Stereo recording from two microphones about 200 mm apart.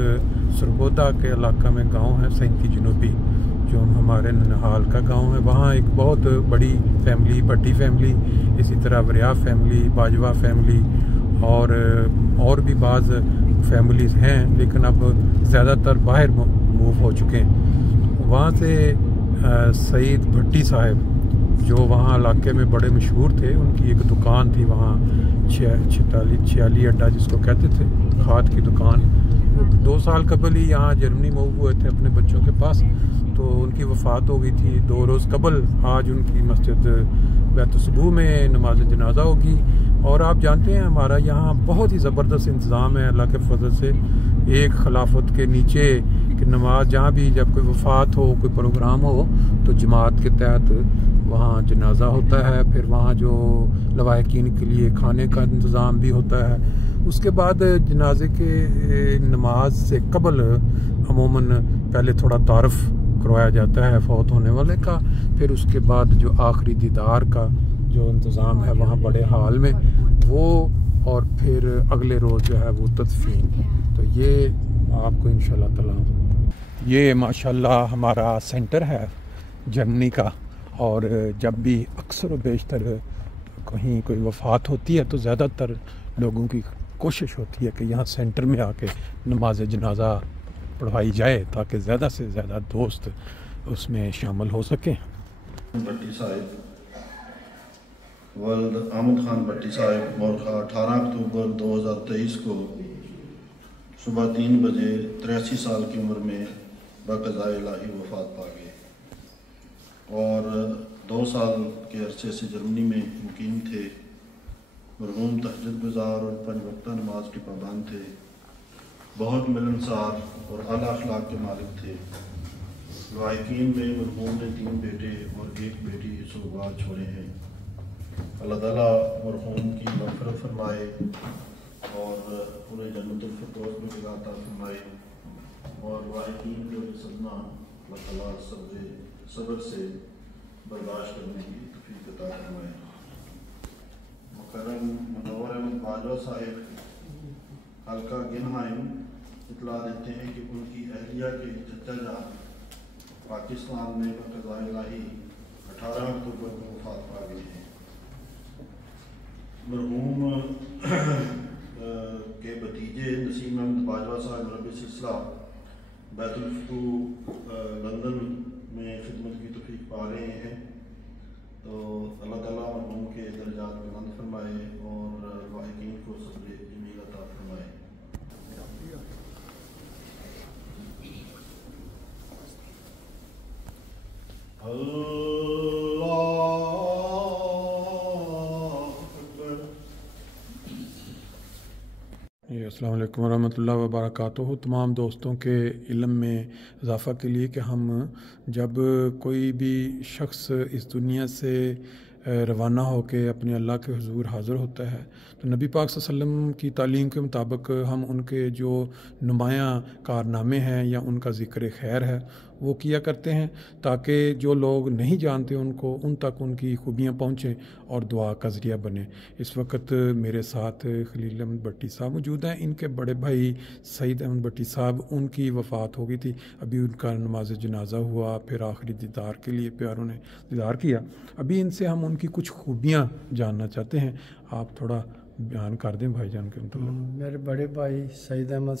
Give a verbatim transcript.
सरगोदा के इलाका में गांव है सैंती जनूबी, जो हमारे ननिहाल का गांव है। वहाँ एक बहुत बड़ी फैमिली, भट्टी फैमिली, इसी तरह वरिया फैमिली, बाजवा फैमिली और और भी बाज़ फैमिलीज़ हैं, लेकिन अब ज़्यादातर बाहर मूव हो चुके हैं। वहाँ से सईद भट्टी साहब जो वहाँ इलाके में बड़े मशहूर थे, उनकी एक दुकान थी वहाँ छियाली छियाली अड्डा जिसको कहते थे, खाद की दुकान। दो साल कबल ही यहाँ जर्मनी मूव हुए थे अपने बच्चों के पास, तो उनकी वफ़ात हो गई थी दो रोज़ कबल। आज उनकी मस्जिद बैतुसबूह में नमाज जनाजा होगी। और आप जानते हैं हमारा यहाँ बहुत ही ज़बरदस्त इंतज़ाम है अल्लाह के फजल से। एक खिलाफत के नीचे कि नमाज जहाँ भी जब कोई वफ़ात हो, कोई प्रोग्राम हो, तो जमात के तहत वहाँ जनाजा होता है। फिर वहाँ जो लवाहिकीन के लिए खाने का इंतज़ाम भी होता है। उसके बाद जनाजे के नमाज से कबल अमूमन पहले थोड़ा तारफ़ करवाया जाता है फौत होने वाले का। फिर उसके बाद जो आखिरी दीदार का जो इंतज़ाम है वहाँ बड़े हाल में वो, और फिर अगले रोज़ जो है वो तदफीन। तो ये आपको इंशाल्लाह ताला, ये माशाल्लाह हमारा सेंटर है जर्मनी का। और जब भी अक्सर व बेशतर कहीं कोई वफ़ात होती है तो ज़्यादातर लोगों की कोशिश होती है कि यहाँ सेंटर में आके नमाज जनाजा पढ़वाई जाए ताकि ज़्यादा से ज़्यादा दोस्त उसमें शामिल हो सकें। भट्टी साहिब वल्द आमद खान भट्टी साहिब मोरखा अठारह अक्टूबर दो हज़ार तेईस को सुबह तीन बजे तिरासी साल की उम्र में बक़ज़ाए इलाही वफ़ात पा गए और दो साल के अरसे से जर्मनी में मुकीम थे। मरहूम तहज्जुद गुज़ार और पंज वक्ता नमाज के पाबंद थे। बहुत मिलनसार और आला अखलाक के मालिक थे। लवाहिकीन में मरहूम ने तीन बेटे और एक बेटी सौगात छोड़े हैं। अल्लाह ताला मरहूम की मग़फ़िरत फरमाए और उन्हें जन्नतुल फ़िरदौस में जगह अता फरमाए और लवाहिकीन को सदमा अल्लाह ताला सब्र सब्र से बर्दाश्त करने की तौफ़ीक़ अता फरमाए। मुकर्रम मनोवर अहमद बाजवा साहिब हल्का गिनहाइम इतला देते हैं कि उनकी अहलिया के चचा जान पाकिस्तान में बक़ज़ाए इलाही अठारह अक्टूबर को वफ़ात पा गए हैं। मरहूम के भतीजे नसीम अहमद बाजवा साहब रबी सिलसिला बैतुल फतूह लंदन में खिदमत की तौफ़ीक़ पा रहे हैं। तो अल्लाह ताला मरहूम के दर्जात बुलंद फरमाए और लवाहिकीन को सब्र जमील अता फरमाए। अस्सलामु अलैकुम वरहमतुल्लाहि वबरकातुहू। तमाम दोस्तों के इल्म में इजाफ़ा के लिए कि हम जब कोई भी शख्स इस दुनिया से रवाना होकर अपने अल्लाह के हुजूर हाज़िर होता है तो नबी पाक सल्लल्लाहु अलैहि वसल्लम की तालीम के मुताबिक हम उनके जो नुमायाँ कारनामे हैं या उनका ज़िक्र खैर है वो किया करते हैं ताकि जो लोग नहीं जानते उनको उन तक उनकी खूबियाँ पहुँचें और दुआ का ज़रिया बने। इस वक्त मेरे साथ खलील अहमद भट्टी साहब मौजूद हैं। इनके बड़े भाई सईद अहमद भट्टी साहब, उनकी वफ़ात हो गई थी, अभी उनका नमाज जनाजा हुआ, फिर आखिरी दीदार के लिए प्यारों ने दीदार किया। अभी इनसे हम उनकी कुछ खूबियाँ जानना चाहते हैं। आप थोड़ा बयान कर दें भाईजान के मतलब। मेरे बड़े भाई सईद अहमद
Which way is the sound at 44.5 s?
10° left (ahead or behind).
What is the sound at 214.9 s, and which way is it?
Speech, centre (ahead or behind).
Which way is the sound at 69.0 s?
30° left (ahead or behind).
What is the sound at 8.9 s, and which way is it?
Speech, 10° left (ahead or behind).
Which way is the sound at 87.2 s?
15° left (ahead or behind).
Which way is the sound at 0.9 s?
10° left (ahead or behind).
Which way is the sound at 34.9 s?
10° left (ahead or behind).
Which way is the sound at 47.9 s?
5° left (ahead or behind).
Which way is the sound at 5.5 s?
10° left (ahead or behind).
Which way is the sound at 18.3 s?
10° left (ahead or behind).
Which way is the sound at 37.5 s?
10° left (ahead or behind).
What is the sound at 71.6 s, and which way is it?
Speech, 15° left (ahead or behind).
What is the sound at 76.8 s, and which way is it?
Speech, 5° right (ahead or behind).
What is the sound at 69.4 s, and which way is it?
Speech, 15° left (ahead or behind).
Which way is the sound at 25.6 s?
5° left (ahead or behind).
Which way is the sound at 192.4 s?
Centre (ahead or behind).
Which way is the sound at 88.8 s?
Centre (ahead or behind).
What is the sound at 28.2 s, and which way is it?
Speech, centre (ahead or behind).